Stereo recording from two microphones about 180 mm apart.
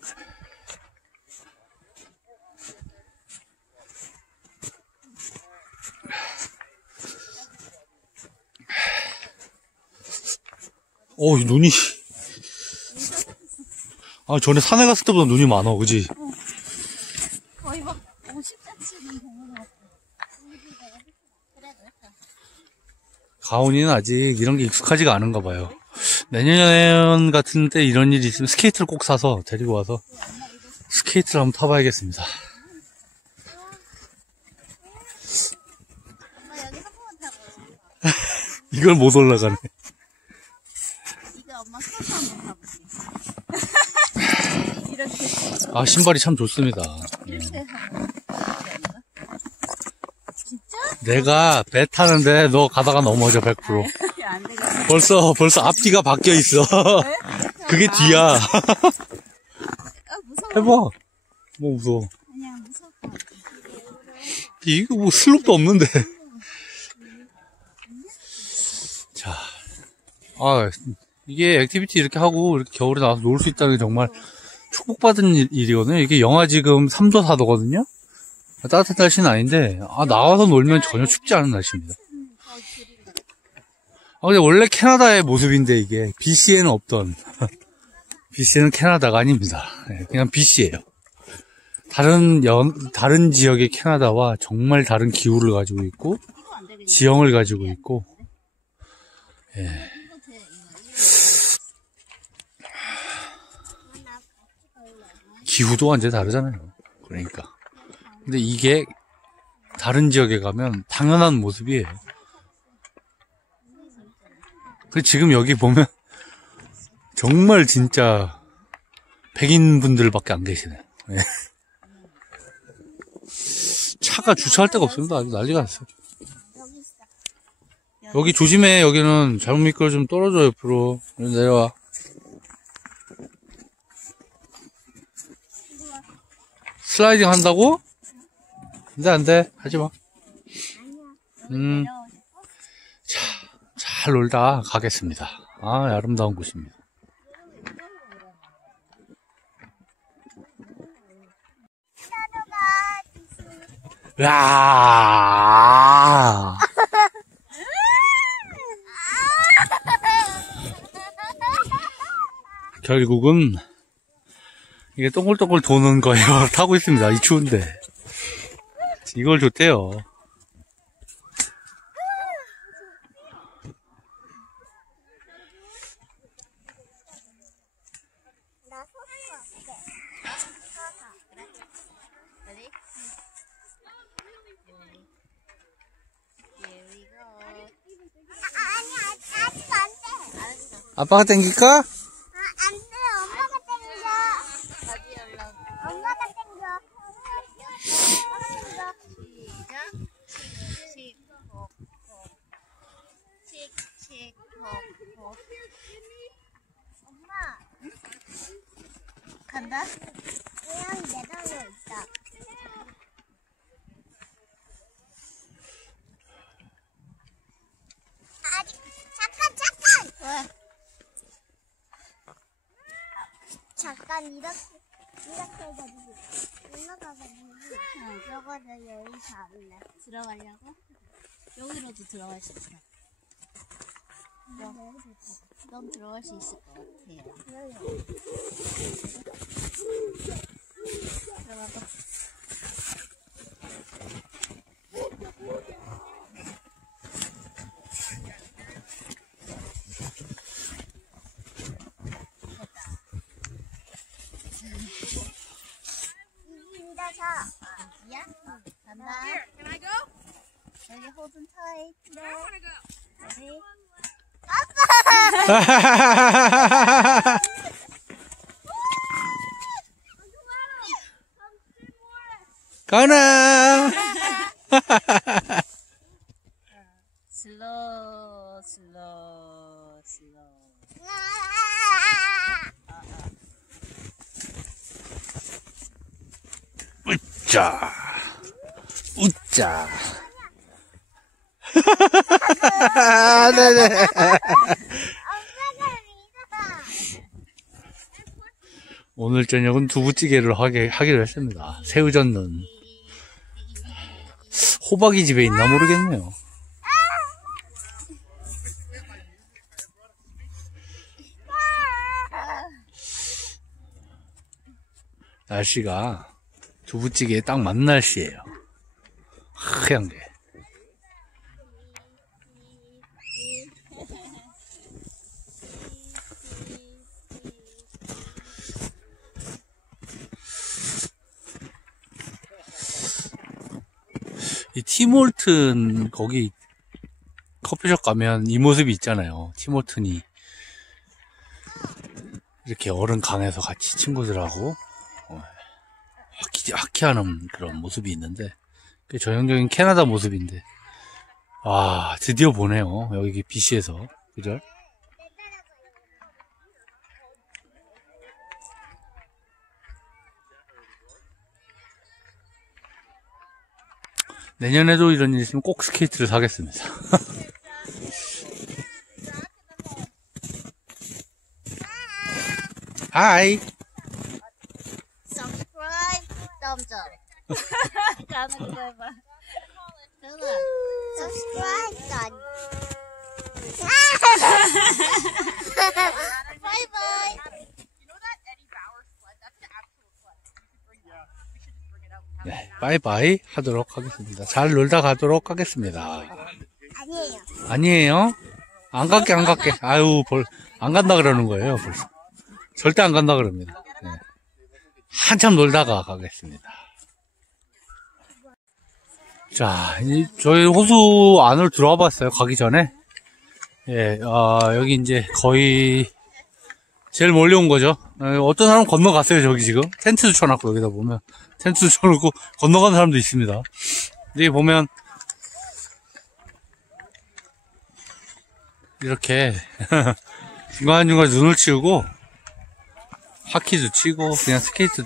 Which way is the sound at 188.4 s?
15° right (ahead or behind).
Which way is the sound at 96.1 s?
15° left (ahead or behind).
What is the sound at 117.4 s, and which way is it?
Speech, 10° right (ahead or behind).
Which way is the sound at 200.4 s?
5° right (ahead or behind).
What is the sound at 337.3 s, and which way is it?
Speech, centre (ahead or behind).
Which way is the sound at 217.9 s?
10° right (ahead or behind).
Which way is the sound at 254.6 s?
5° left (ahead or behind).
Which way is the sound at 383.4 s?
Centre (ahead or behind).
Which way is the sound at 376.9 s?
10° left (ahead or behind).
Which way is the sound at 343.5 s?
5° right (ahead or behind).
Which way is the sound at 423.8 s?
Centre (ahead or behind).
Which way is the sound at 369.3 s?
25° right (ahead or behind).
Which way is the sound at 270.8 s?
35° left (ahead or behind).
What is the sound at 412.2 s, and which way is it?
Speech, 10° right (ahead or behind).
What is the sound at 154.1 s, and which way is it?
Groan, 10° right (ahead or behind).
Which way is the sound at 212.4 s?
45° left (ahead or behind).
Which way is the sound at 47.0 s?
15° right (ahead or behind).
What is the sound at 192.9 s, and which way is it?
Child singing, 35° right (ahead or behind).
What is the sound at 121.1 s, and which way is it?
Speech, 20° right (ahead or behind).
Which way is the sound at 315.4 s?
10° right (ahead or behind).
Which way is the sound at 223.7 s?
10° right (ahead or behind).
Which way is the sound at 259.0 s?
25° right (ahead or behind).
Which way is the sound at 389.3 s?
50° right (ahead or behind).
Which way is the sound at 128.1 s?
5° right (ahead or behind).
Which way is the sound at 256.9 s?
5° right (ahead or behind).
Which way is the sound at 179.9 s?
Centre (ahead or behind).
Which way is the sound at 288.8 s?
30° right (ahead or behind).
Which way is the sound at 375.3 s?
10° left (ahead or behind).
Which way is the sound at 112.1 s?
15° left (ahead or behind).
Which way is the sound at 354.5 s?
45° left (ahead or behind).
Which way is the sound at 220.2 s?
10° left (ahead or behind).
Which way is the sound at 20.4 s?
5° right (ahead or behind).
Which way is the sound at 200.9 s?
5° left (ahead or behind).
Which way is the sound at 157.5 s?
90° right.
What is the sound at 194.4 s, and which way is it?
Music, 55° left (ahead or behind).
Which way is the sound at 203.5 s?
5° right (ahead or behind).